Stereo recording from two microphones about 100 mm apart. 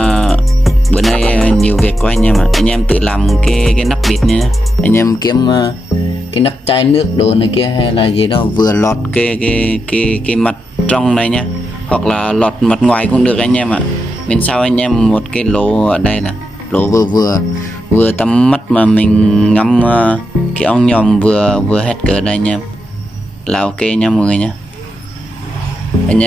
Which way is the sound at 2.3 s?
Centre (ahead or behind).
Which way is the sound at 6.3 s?
70° left (ahead or behind).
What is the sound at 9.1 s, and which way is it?
Speech, 15° left (ahead or behind).